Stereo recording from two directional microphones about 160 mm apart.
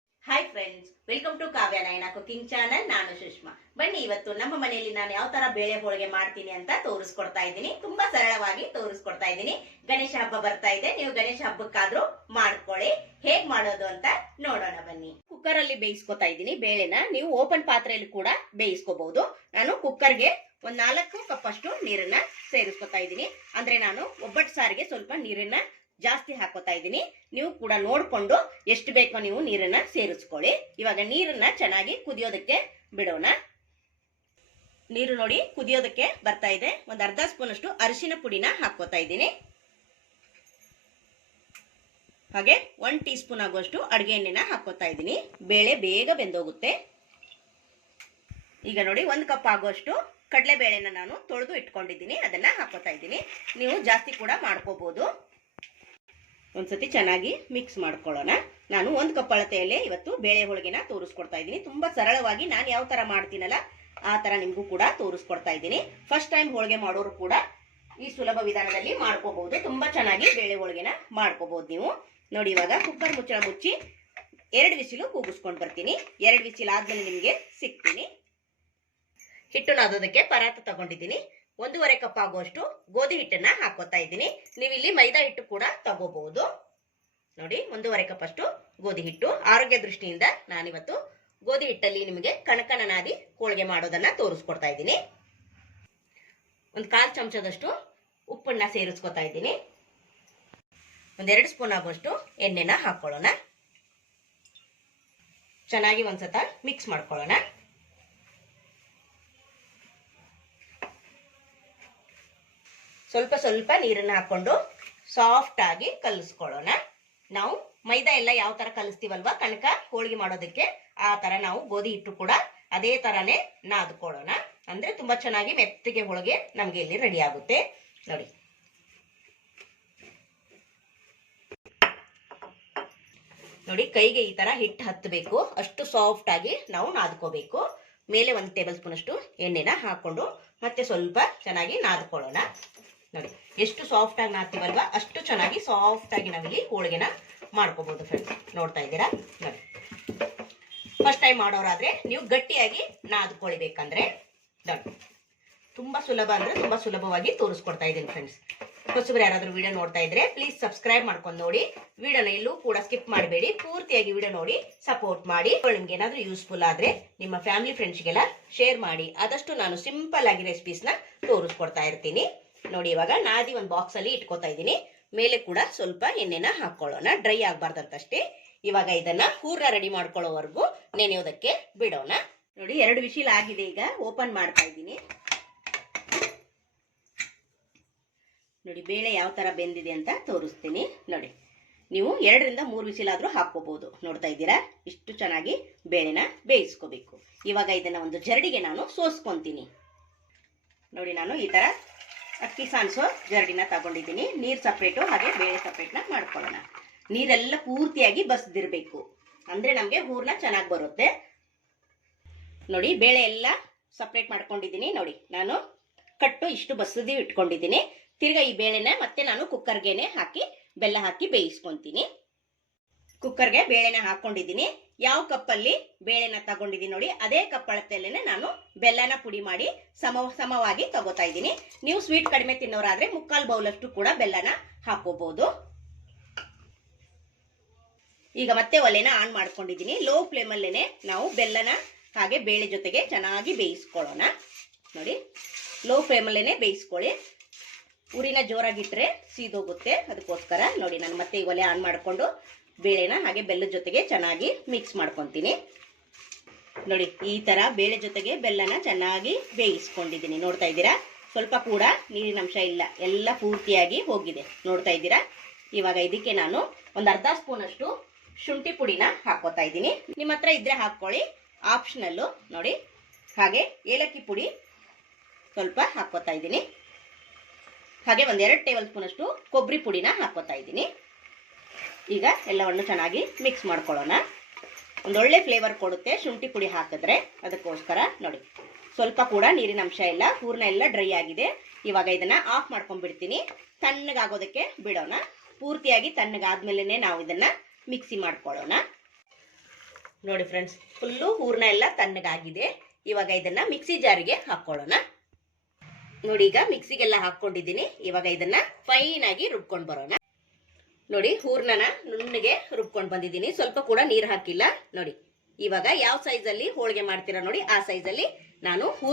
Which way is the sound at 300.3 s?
90° left.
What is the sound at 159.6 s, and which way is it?
A woman's voice, 70° left (ahead or behind).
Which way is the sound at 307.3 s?
75° left (ahead or behind).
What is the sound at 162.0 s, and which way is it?
A woman's voice, 70° left (ahead or behind).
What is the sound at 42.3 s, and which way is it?
Speech, 70° right (ahead or behind).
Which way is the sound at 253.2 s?
30° left (ahead or behind).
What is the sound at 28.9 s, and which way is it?
Speech, 20° right (ahead or behind).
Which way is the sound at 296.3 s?
45° right (ahead or behind).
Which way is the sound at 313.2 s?
60° left (ahead or behind).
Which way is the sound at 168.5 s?
70° left (ahead or behind).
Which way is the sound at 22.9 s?
20° right (ahead or behind).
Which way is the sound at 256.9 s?
50° right (ahead or behind).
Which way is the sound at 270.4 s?
50° right (ahead or behind).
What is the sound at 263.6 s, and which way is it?
Speech, 45° right (ahead or behind).